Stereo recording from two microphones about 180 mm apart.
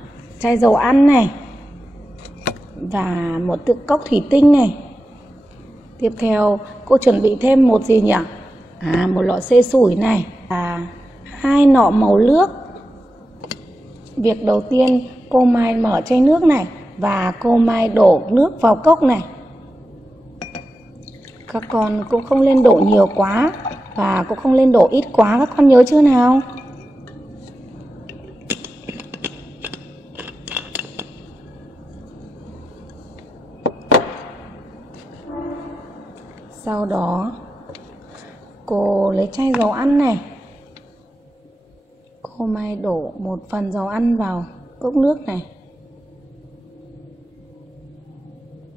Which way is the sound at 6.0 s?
10° right (ahead or behind).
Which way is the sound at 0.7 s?
Centre (ahead or behind).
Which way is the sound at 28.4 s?
15° right (ahead or behind).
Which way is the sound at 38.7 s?
5° right (ahead or behind).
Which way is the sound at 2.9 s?
10° right (ahead or behind).